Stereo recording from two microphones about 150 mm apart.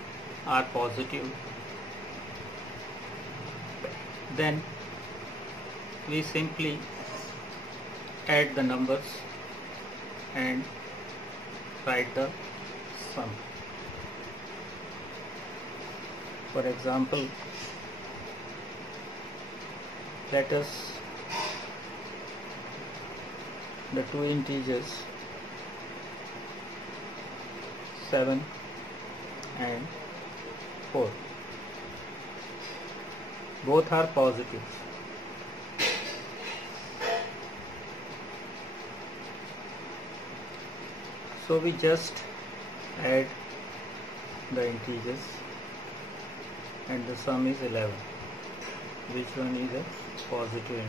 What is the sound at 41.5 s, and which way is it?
Speech, 20° left (ahead or behind).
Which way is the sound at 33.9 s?
20° left (ahead or behind).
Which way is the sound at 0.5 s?
10° left (ahead or behind).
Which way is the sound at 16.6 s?
20° left (ahead or behind).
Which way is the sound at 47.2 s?
20° left (ahead or behind).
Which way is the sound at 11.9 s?
5° left (ahead or behind).